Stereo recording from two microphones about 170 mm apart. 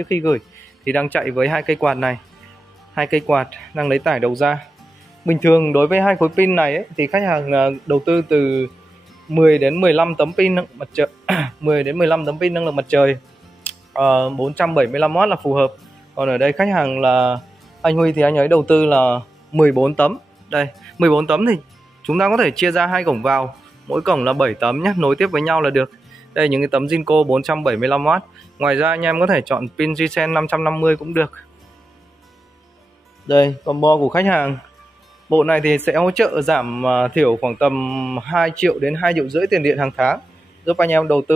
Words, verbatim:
Trước khi gửi thì đang chạy với hai cây quạt này, hai cây quạt đang lấy tải đầu ra. Bình thường đối với hai khối pin này ấy, thì khách hàng đầu tư từ mười đến mười lăm tấm pin mặt trời mười đến mười lăm tấm pin năng lượng mặt trời, uh, bốn trăm bảy mươi lăm oát là phù hợp. Còn ở đây khách hàng là anh Huy thì anh ấy đầu tư là mười bốn tấm. Đây, mười bốn tấm thì chúng ta có thể chia ra hai cổng vào, mỗi cổng là bảy tấm nhé, nối tiếp với nhau là được. Đây những cái tấm Jinko bốn trăm bảy mươi lăm oát. Ngoài ra anh em có thể chọn pin G-Sen năm trăm năm mươi cũng được. Đây, combo của khách hàng. Bộ này thì sẽ hỗ trợ giảm thiểu khoảng tầm hai triệu đến hai triệu rưỡi tiền điện hàng tháng, giúp anh em đầu tư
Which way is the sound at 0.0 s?
20° left (ahead or behind).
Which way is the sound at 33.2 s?
20° left (ahead or behind).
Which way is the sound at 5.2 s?
15° left (ahead or behind).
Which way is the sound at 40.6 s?
15° left (ahead or behind).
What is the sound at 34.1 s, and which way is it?
Speech, 15° left (ahead or behind).